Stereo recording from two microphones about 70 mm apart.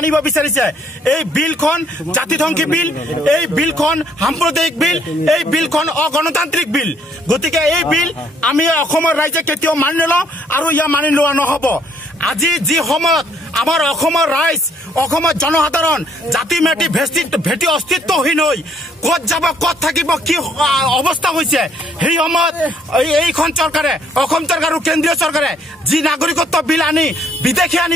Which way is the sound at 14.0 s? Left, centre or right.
Centre.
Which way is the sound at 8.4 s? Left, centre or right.
Centre.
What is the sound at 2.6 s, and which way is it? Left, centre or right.
A man's voice, left.